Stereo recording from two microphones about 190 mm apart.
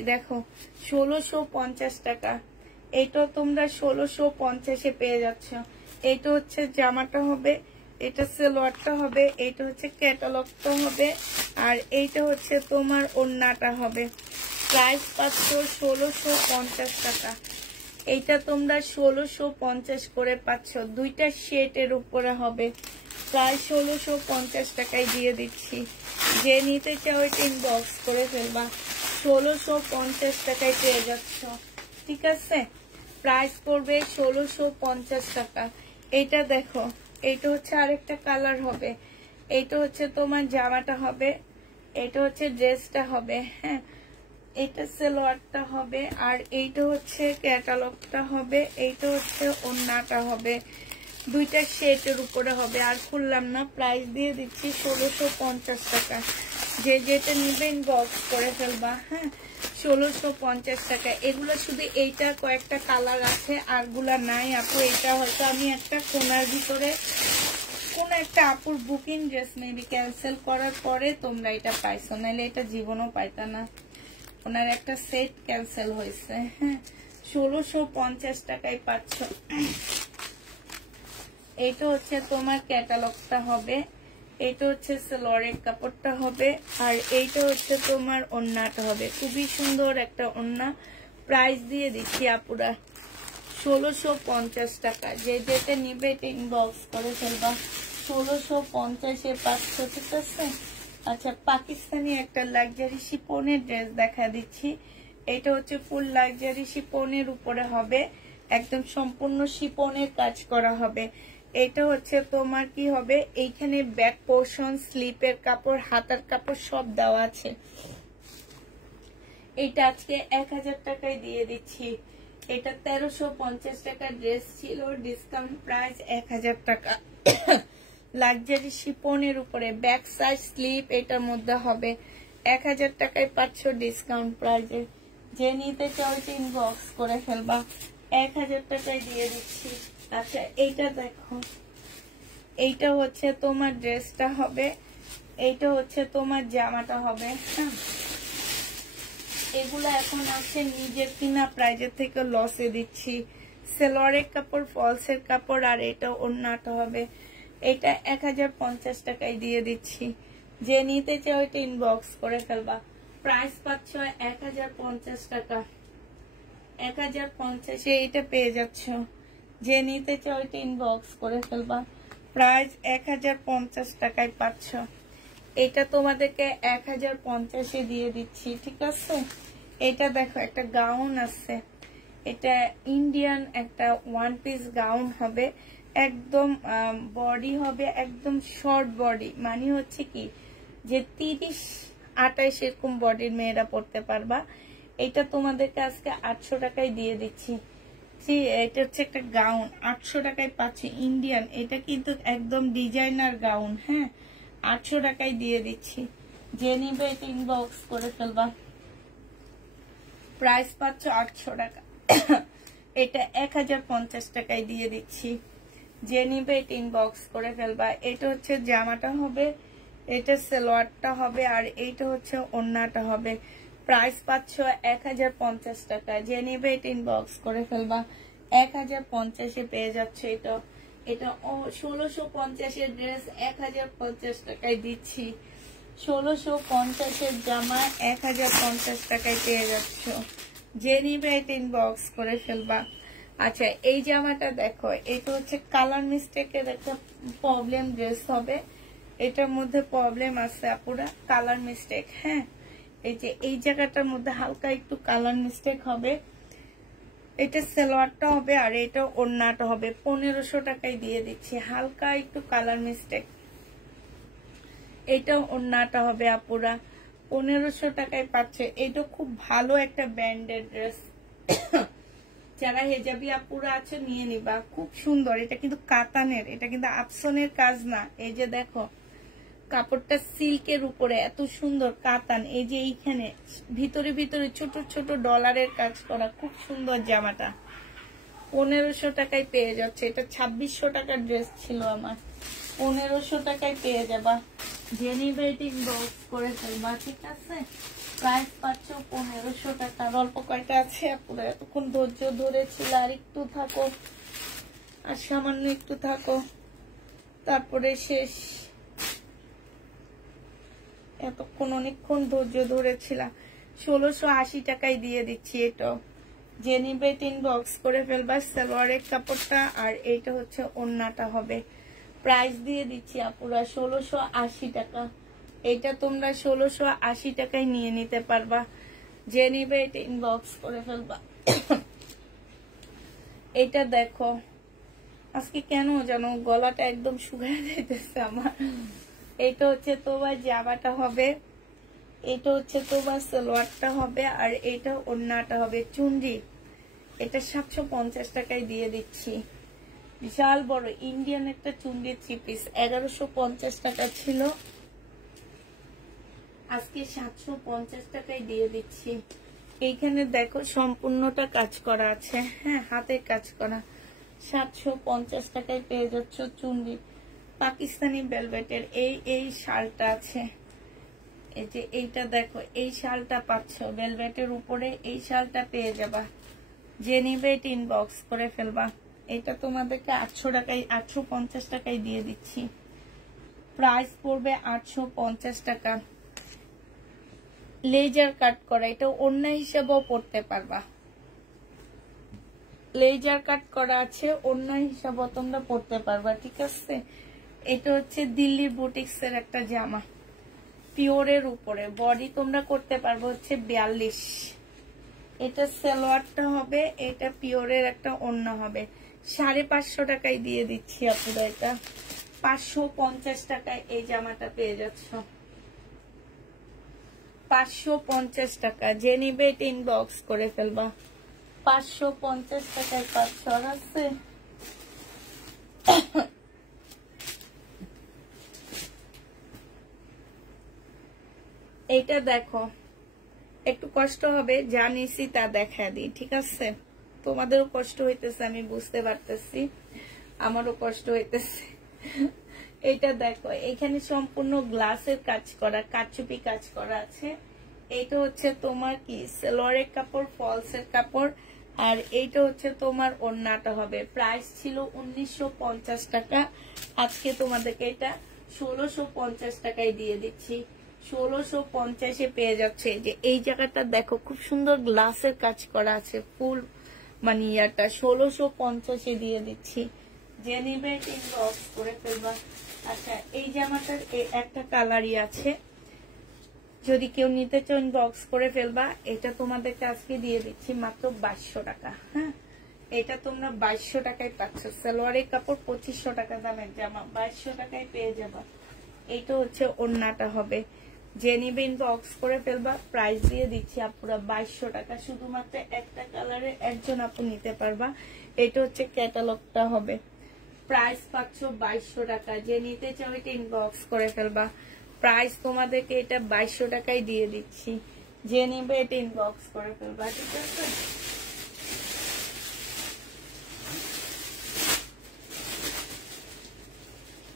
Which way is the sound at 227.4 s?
30° right (ahead or behind).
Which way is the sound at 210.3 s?
40° right (ahead or behind).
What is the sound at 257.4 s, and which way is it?
Speech, 40° right (ahead or behind).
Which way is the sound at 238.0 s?
35° right (ahead or behind).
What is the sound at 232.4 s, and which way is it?
A woman's voice, 45° right (ahead or behind).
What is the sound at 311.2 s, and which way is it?
A woman's voice, 30° right (ahead or behind).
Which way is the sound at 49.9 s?
45° right (ahead or behind).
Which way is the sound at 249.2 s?
45° right (ahead or behind).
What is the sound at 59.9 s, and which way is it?
Speech, 50° right (ahead or behind).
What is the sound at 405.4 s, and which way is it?
Speech, 30° right (ahead or behind).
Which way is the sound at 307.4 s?
30° right (ahead or behind).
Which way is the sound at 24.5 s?
45° right (ahead or behind).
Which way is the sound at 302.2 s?
25° right (ahead or behind).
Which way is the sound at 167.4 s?
50° right (ahead or behind).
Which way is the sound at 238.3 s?
15° right (ahead or behind).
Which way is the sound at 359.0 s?
50° right (ahead or behind).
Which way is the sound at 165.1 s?
45° right (ahead or behind).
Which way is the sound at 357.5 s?
50° right (ahead or behind).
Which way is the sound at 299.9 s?
30° right (ahead or behind).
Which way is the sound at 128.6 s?
50° right (ahead or behind).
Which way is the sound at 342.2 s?
30° right (ahead or behind).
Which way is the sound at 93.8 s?
40° right (ahead or behind).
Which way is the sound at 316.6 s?
35° right (ahead or behind).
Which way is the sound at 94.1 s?
45° right (ahead or behind).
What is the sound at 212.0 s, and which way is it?
Cough, 45° right (ahead or behind).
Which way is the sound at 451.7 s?
35° right (ahead or behind).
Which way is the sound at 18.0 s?
45° right (ahead or behind).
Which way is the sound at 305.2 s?
35° right (ahead or behind).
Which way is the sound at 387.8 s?
40° right (ahead or behind).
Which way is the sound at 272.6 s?
50° right (ahead or behind).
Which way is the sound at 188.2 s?
50° right (ahead or behind).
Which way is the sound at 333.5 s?
50° right (ahead or behind).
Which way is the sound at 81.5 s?
45° right (ahead or behind).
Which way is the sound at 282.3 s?
45° right (ahead or behind).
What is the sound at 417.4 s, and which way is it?
A woman's voice, 50° right (ahead or behind).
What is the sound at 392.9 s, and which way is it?
A woman's voice, 30° right (ahead or behind).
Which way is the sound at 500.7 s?
50° right (ahead or behind).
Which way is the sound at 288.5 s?
45° right (ahead or behind).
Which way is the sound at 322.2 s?
40° right (ahead or behind).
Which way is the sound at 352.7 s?
35° right (ahead or behind).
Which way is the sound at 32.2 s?
50° right (ahead or behind).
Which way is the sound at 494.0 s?
45° right (ahead or behind).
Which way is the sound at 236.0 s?
30° right (ahead or behind).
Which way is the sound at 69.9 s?
45° right (ahead or behind).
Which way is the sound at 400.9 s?
45° right (ahead or behind).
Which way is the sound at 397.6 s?
45° right (ahead or behind).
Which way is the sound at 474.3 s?
35° right (ahead or behind).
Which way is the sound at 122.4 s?
45° right (ahead or behind).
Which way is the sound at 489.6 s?
45° right (ahead or behind).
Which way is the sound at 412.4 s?
45° right (ahead or behind).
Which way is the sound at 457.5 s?
50° right (ahead or behind).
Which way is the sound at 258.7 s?
40° right (ahead or behind).